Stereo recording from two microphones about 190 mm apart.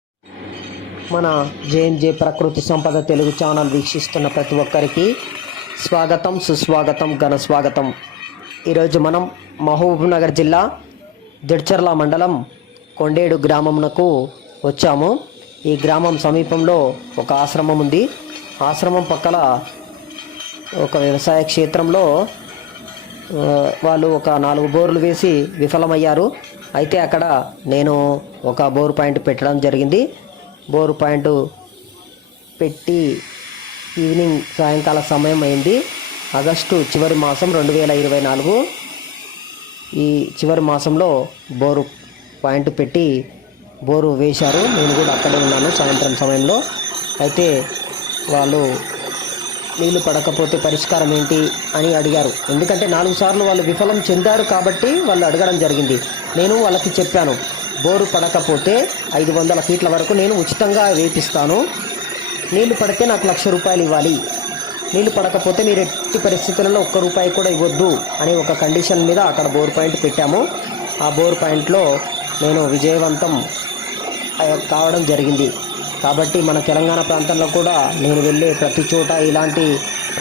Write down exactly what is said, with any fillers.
మన జేఎన్జే ప్రకృతి సంపద తెలుగు ఛానల్ వీక్షిస్తున్న ప్రతి ఒక్కరికి స్వాగతం, సుస్వాగతం, ఘన స్వాగతం. ఈరోజు మనం మహబూబ్నగర్ జిల్లా జడ్చర్ల మండలం కొండేడు గ్రామంకు వచ్చాము. ఈ గ్రామం సమీపంలో ఒక ఆశ్రమం ఉంది. ఆశ్రమం పక్కల ఒక వ్యవసాయ క్షేత్రంలో వాళ్ళు ఒక నాలుగు బోర్లు వేసి విఫలమయ్యారు. అయితే అక్కడ నేను ఒక బోర్ పాయింట్ పెట్టడం జరిగింది. బోరు పాయింట్ పెట్టి ఈవినింగ్ సాయంకాల సమయం అయింది. ఆగస్టు చివరి మాసం రెండు వేల ఇరవై నాలుగు ఈ చివరి మాసంలో బోరు పాయింట్ పెట్టి బోరు వేశారు. నేను కూడా అక్కడే ఉన్నాను సాయంత్రం సమయంలో. అయితే వాళ్ళు నీళ్లు పడకపోతే పరిష్కారం ఏంటి అని అడిగారు. ఎందుకంటే నాలుగు సార్లు వాళ్ళు విఫలం చెందారు కాబట్టి వాళ్ళు అడగడం జరిగింది. నేను వాళ్ళకి చెప్పాను, బోరు పడకపోతే ఐదు వందల ఫీట్ల వరకు నేను ఉచితంగా వేపిస్తాను, నీళ్లు పడితే నాకు లక్ష రూపాయలు ఇవ్వాలి, నీళ్లు పడకపోతే మీరు ఎట్టి పరిస్థితులలో ఒక్క రూపాయి కూడా ఇవ్వద్దు అనే ఒక కండిషన్ మీద అక్కడ బోర్ పాయింట్ పెట్టాము. ఆ బోర్ పాయింట్లో నేను విజయవంతం కావడం జరిగింది. కాబట్టి మన తెలంగాణ ప్రాంతంలో కూడా నేను వెళ్ళే ప్రతి చోట ఇలాంటి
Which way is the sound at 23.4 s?
60° left (ahead or behind).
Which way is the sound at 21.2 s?
50° left (ahead or behind).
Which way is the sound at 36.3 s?
55° left (ahead or behind).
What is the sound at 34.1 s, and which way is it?
Speech, 50° left (ahead or behind).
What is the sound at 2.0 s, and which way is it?
Speech, 45° left (ahead or behind).